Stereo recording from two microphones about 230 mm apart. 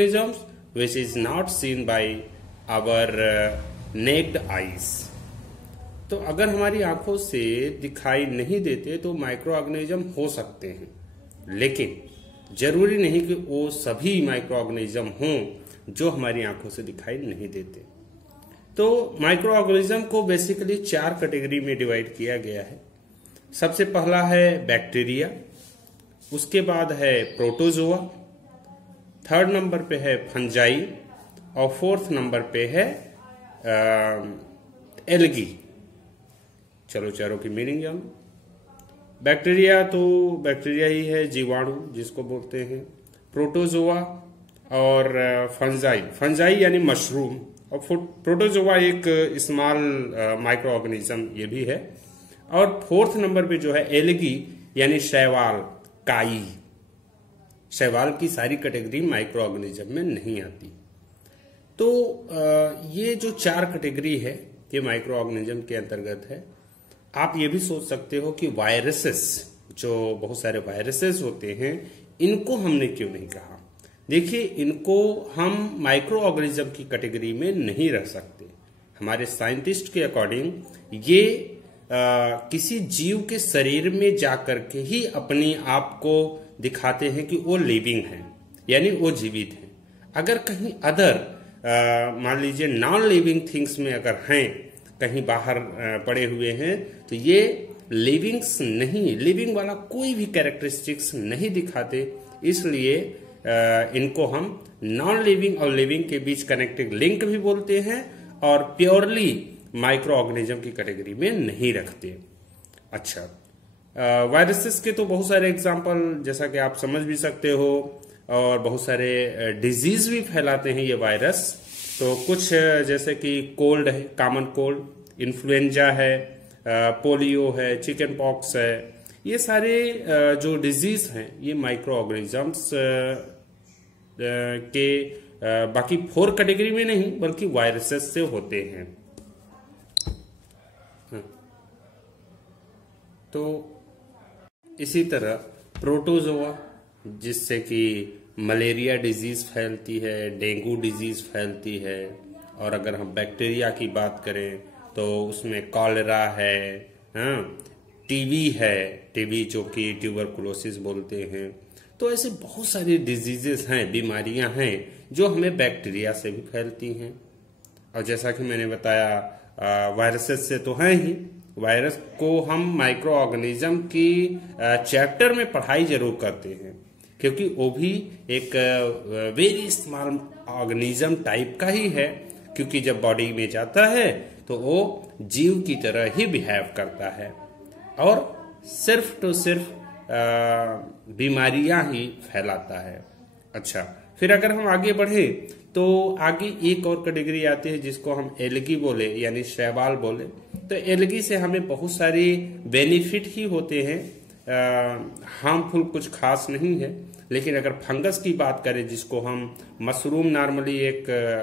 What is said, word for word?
which is not seen by our uh, naked eyes. तो अगर हमारी आंखों से दिखाई नहीं देते तो माइक्रो ऑर्गेनिज्म हो सकते हैं, लेकिन जरूरी नहीं कि वो सभी माइक्रो ऑर्गेनिज्म हों जो हमारी आंखों से दिखाई नहीं देते। तो माइक्रो ऑर्गेनिज्म को बेसिकली चार कैटेगरी में डिवाइड किया गया है। सबसे पहला है बैक्टीरिया, उसके बाद है प्रोटोजोआ, थर्ड नंबर पे है फंजाई और फोर्थ नंबर पे है एल्गी। चलो चारों की मीनिंग जानो। बैक्टीरिया तो बैक्टीरिया ही है, जीवाणु जिसको बोलते हैं। प्रोटोजोआ और फंजाई, फंजाई यानी मशरूम, और प्रोटोजोआ एक स्मॉल माइक्रो ऑर्गेनिज्म ये भी है। और फोर्थ नंबर पे जो है एल्गी यानी शैवाल, काई। शैवाल की सारी कैटेगरी माइक्रो ऑर्गेनिज्म में नहीं आती। तो ये जो चार कैटेगरी है ये माइक्रो ऑर्गेनिज्म के अंतर्गत है। आप ये भी सोच सकते हो कि वायरसेस, जो बहुत सारे वायरसेस होते हैं, इनको हमने क्यों नहीं कहा। देखिए, इनको हम माइक्रो ऑर्गेनिज्म की कैटेगरी में नहीं रख सकते। हमारे साइंटिस्ट के अकॉर्डिंग ये आ, किसी जीव के शरीर में जाकर के ही अपनी आप को दिखाते हैं कि वो लिविंग है, यानी वो जीवित है। अगर कहीं अदर मान लीजिए नॉन लिविंग थिंग्स में अगर हैं, कहीं बाहर पड़े हुए हैं, तो ये लिविंग्स नहीं, लिविंग वाला कोई भी कैरेक्टरिस्टिक्स नहीं दिखाते। इसलिए इनको हम नॉन लिविंग और लिविंग के बीच कनेक्टिंग लिंक भी बोलते हैं और प्योरली माइक्रो ऑर्गेनिज्म की कैटेगरी में नहीं रखते। अच्छा, वायरसेस के तो बहुत सारे एग्जाम्पल जैसा कि आप समझ भी सकते हो, और बहुत सारे डिजीज भी फैलाते हैं ये वायरस। तो कुछ जैसे कि कोल्ड है, कॉमन कोल्ड, इन्फ्लुएंजा है, पोलियो है, चिकन पॉक्स है, ये सारे जो डिजीज हैं ये माइक्रो ऑर्गेनिजम्स के बाकी फोर कैटेगरी में नहीं बल्कि वायरसेस से होते हैं। तो इसी तरह प्रोटोजोआ, जिससे कि मलेरिया डिजीज फैलती है, डेंगू डिजीज फैलती है, और अगर हम बैक्टीरिया की बात करें तो उसमें कॉलेरा है, हाँ, टीबी है, टीबी जो कि ट्यूबरकुलोसिस बोलते हैं। तो ऐसे बहुत सारी डिजीजेस हैं, बीमारियां हैं जो हमें बैक्टीरिया से भी फैलती हैं। और जैसा कि मैंने बताया वायरसेस से तो हैं ही। वायरस को हम माइक्रो ऑर्गेनिज्म की चैप्टर में पढ़ाई जरूर करते हैं, क्योंकि वो भी एक वेरी स्मॉल ऑर्गेनिज्म टाइप का ही है, क्योंकि जब बॉडी में जाता है तो वो जीव की तरह ही बिहेव करता है और सिर्फ तो सिर्फ बीमारियां ही फैलाता है। अच्छा, फिर अगर हम आगे बढ़े तो आगे एक और कैटेगरी आती है जिसको हम एल्गी बोले, यानी शैवाल बोले। तो एल्गी से हमें बहुत सारी बेनिफिट ही होते हैं, हार्मफुल कुछ खास नहीं है। लेकिन अगर फंगस की बात करें, जिसको हम मशरूम नॉर्मली एक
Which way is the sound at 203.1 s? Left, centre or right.
Left.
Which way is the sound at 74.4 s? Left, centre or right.
Left.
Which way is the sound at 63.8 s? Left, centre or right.
Left.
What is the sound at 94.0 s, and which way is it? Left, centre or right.
A man's voice, left.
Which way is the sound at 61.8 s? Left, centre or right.
Left.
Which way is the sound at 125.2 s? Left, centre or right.
Left.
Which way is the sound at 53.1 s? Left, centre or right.
Left.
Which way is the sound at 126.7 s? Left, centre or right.
Left.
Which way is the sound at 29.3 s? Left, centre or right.
Left.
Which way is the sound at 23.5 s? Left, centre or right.
Left.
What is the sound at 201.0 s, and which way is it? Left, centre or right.
A man's voice, left.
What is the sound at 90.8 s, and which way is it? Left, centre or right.
Speech, left.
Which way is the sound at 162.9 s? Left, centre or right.
Left.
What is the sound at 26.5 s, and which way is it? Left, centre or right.
Speech, left.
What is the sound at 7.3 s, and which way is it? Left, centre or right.
A man's voice, left.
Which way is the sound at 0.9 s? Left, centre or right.
Left.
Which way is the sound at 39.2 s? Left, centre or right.
Left.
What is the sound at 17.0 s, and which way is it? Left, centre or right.
A man's voice, left.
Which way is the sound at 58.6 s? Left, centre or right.
Left.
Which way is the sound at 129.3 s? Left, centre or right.
Left.